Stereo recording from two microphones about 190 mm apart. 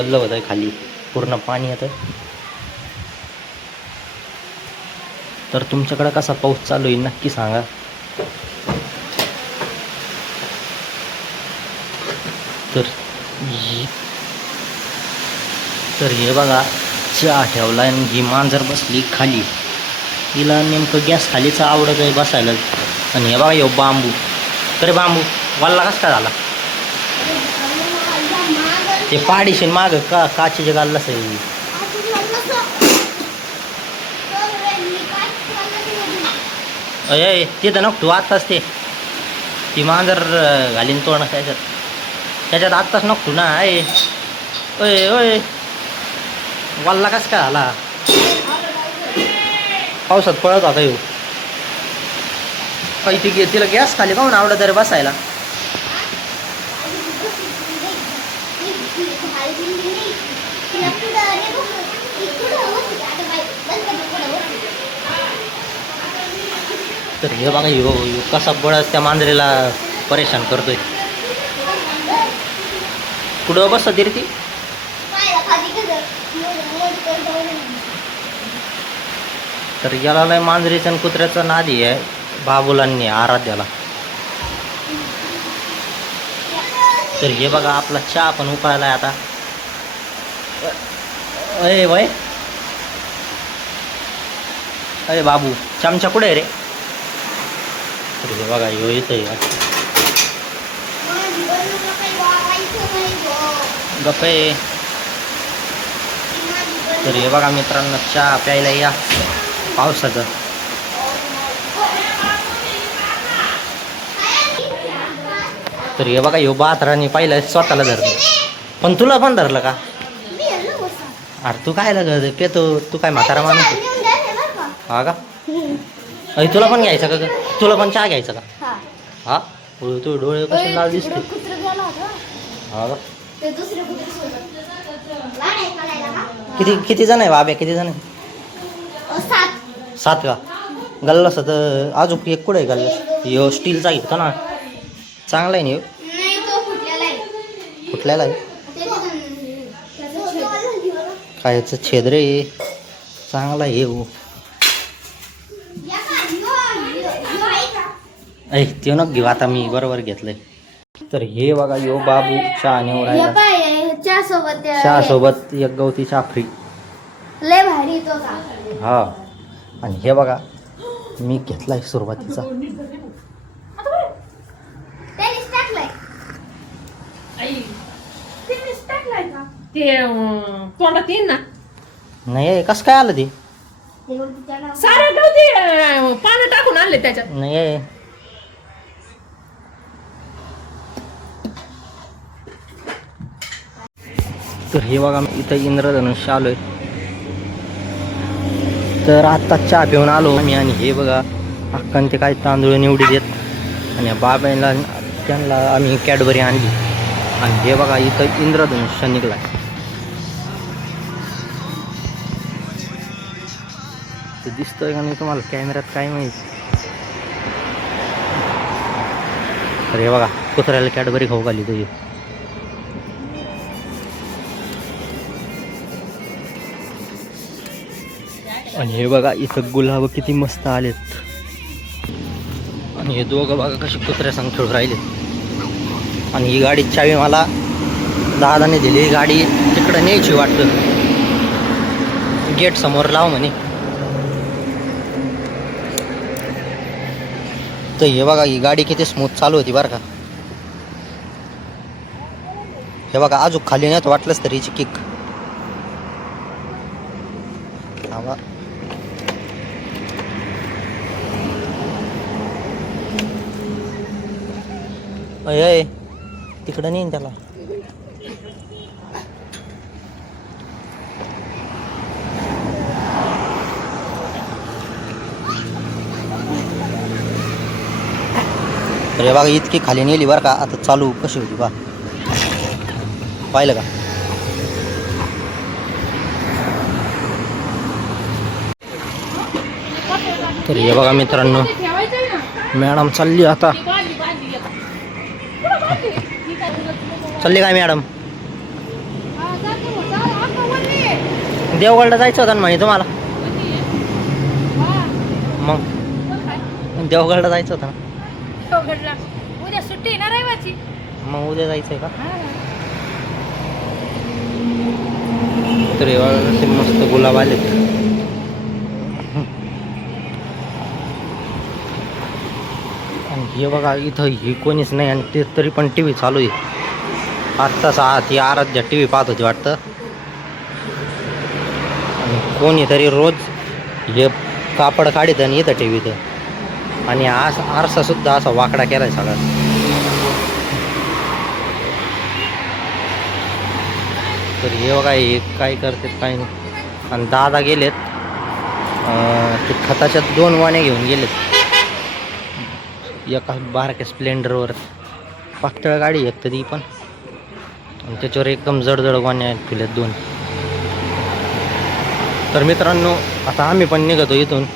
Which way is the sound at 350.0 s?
20° left (ahead or behind).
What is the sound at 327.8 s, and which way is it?
Speech, 5° left (ahead or behind).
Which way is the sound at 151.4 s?
15° left (ahead or behind).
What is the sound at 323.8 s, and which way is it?
Speech, 20° left (ahead or behind).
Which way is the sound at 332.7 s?
5° left (ahead or behind).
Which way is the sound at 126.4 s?
Centre (ahead or behind).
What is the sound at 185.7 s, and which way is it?
A woman's voice, 45° left (ahead or behind).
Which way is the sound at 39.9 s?
Centre (ahead or behind).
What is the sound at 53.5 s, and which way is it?
Speech, 5° left (ahead or behind).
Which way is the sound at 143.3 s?
5° right (ahead or behind).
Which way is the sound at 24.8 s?
5° left (ahead or behind).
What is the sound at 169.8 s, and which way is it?
Speech, 5° left (ahead or behind).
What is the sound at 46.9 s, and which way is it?
Speech, 5° left (ahead or behind).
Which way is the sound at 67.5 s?
20° left (ahead or behind).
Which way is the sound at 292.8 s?
Centre (ahead or behind).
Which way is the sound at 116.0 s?
5° left (ahead or behind).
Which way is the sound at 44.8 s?
Centre (ahead or behind).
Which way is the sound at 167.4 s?
Centre (ahead or behind).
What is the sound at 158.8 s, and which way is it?
A man's voice, 5° left (ahead or behind).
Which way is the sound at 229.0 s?
5° left (ahead or behind).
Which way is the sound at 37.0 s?
Centre (ahead or behind).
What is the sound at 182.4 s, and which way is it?
Speech, centre (ahead or behind).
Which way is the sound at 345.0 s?
5° left (ahead or behind).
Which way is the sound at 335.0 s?
5° left (ahead or behind).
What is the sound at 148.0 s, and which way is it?
Speech, 15° left (ahead or behind).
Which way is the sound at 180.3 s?
40° left (ahead or behind).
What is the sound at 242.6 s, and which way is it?
Speech, 5° left (ahead or behind).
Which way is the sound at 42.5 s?
Centre (ahead or behind).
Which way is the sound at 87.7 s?
5° right (ahead or behind).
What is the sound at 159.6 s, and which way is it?
Speech, 5° left (ahead or behind).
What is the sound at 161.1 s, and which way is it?
A woman's voice, 5° right (ahead or behind).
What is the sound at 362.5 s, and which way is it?
Speech, centre (ahead or behind).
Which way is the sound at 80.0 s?
10° left (ahead or behind).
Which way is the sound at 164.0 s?
5° right (ahead or behind).